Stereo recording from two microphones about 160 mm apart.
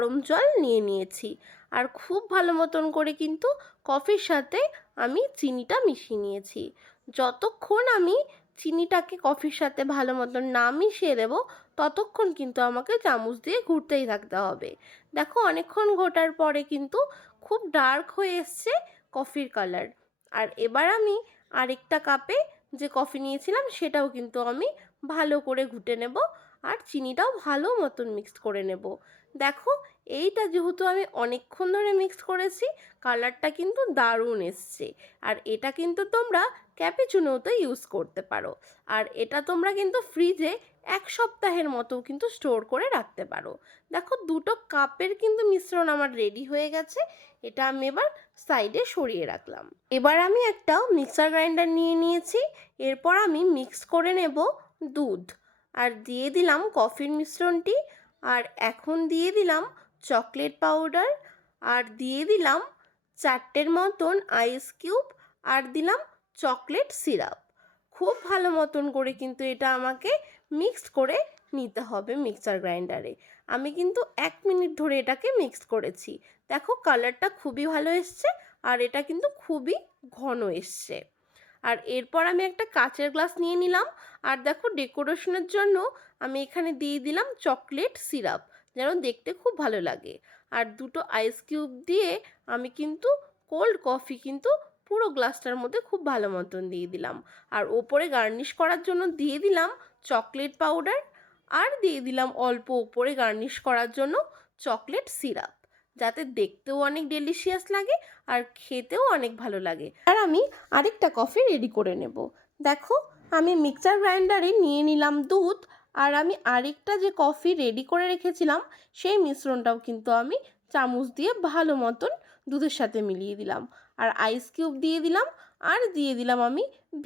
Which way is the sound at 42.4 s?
10° left (ahead or behind).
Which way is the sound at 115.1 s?
Centre (ahead or behind).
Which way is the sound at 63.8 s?
15° left (ahead or behind).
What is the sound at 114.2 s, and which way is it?
A woman's voice, 15° left (ahead or behind).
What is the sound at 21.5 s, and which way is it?
A woman's voice, 15° left (ahead or behind).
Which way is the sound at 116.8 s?
Centre (ahead or behind).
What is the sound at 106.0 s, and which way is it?
A woman's voice, 10° left (ahead or behind).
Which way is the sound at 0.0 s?
10° left (ahead or behind).